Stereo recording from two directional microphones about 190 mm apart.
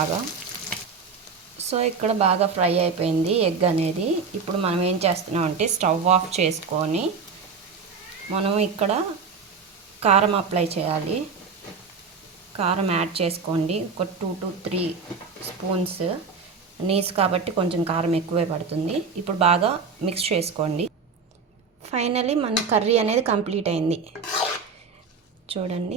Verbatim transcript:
బాగా. సో ఇక్కడ బాగా ఫ్రై అయిపోయింది ఎగ్ అనేది. ఇప్పుడు మనం ఏం చేస్తున్నామంటే స్టవ్ ఆఫ్ చేసుకొని మనం ఇక్కడ కారం అప్లై చేయాలి. కారం యాడ్ చేసుకోండి. ఒక two to three spoons knees కాబట్టి కొంచెం కారం ఎక్కువే పడుతుంది. ఇప్పుడు బాగా మిక్స్ చేసుకోండి. ఫైనలీ మన కర్రీ అనేది కంప్లీట్ అయింది చూడండి.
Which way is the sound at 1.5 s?
35° right (ahead or behind).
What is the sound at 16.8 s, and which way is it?
A woman's voice, 30° right (ahead or behind).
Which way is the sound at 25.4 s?
35° right (ahead or behind).